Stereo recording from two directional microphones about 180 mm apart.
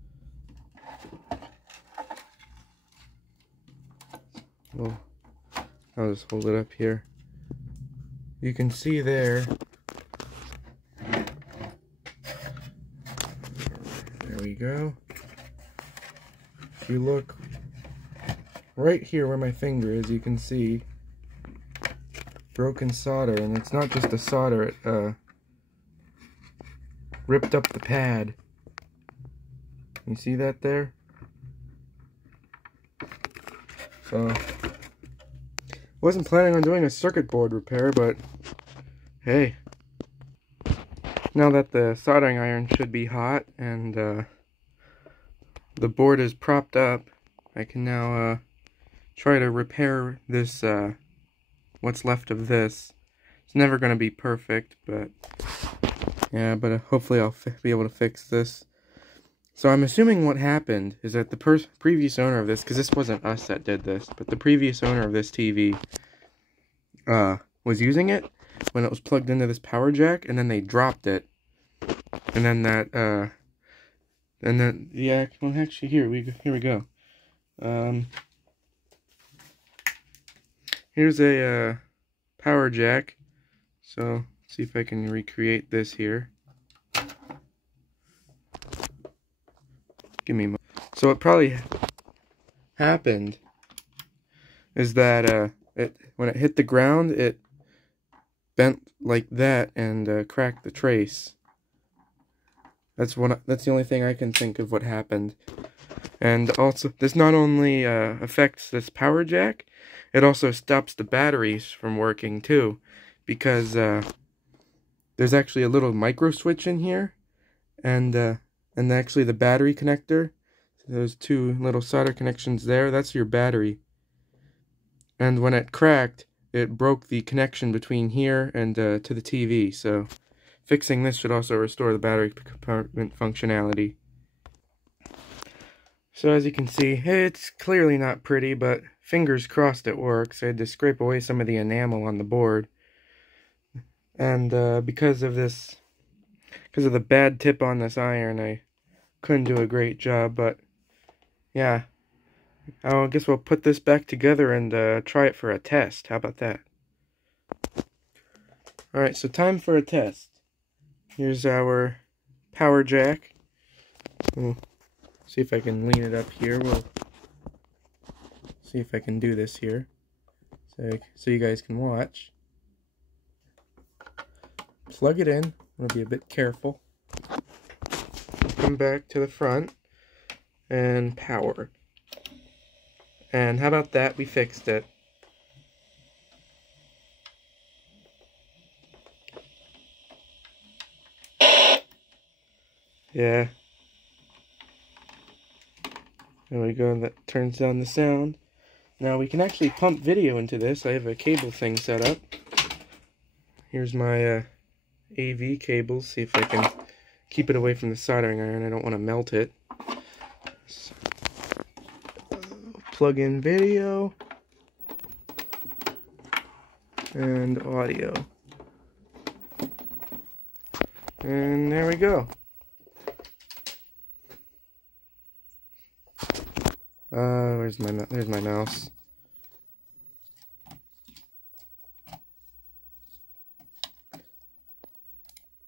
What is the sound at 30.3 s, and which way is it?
Speech, 15° right (ahead or behind).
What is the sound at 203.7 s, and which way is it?
Speech, 25° right (ahead or behind).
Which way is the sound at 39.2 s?
5° left (ahead or behind).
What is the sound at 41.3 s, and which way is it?
Speech, 5° right (ahead or behind).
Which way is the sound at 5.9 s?
5° right (ahead or behind).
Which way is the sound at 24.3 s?
10° right (ahead or behind).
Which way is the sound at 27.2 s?
10° right (ahead or behind).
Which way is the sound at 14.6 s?
55° right (ahead or behind).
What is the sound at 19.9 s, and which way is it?
Speech, 10° right (ahead or behind).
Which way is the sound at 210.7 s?
25° right (ahead or behind).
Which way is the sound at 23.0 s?
10° right (ahead or behind).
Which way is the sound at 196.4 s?
20° right (ahead or behind).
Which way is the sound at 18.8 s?
30° right (ahead or behind).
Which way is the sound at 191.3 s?
50° right (ahead or behind).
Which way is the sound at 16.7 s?
15° right (ahead or behind).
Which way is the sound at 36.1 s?
Centre (ahead or behind).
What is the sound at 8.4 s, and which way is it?
Speech, 5° left (ahead or behind).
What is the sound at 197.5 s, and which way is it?
Speech, 35° right (ahead or behind).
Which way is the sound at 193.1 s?
15° right (ahead or behind).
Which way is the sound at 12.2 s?
55° right (ahead or behind).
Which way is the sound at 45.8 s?
5° right (ahead or behind).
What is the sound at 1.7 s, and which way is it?
Wood, 10° right (ahead or behind).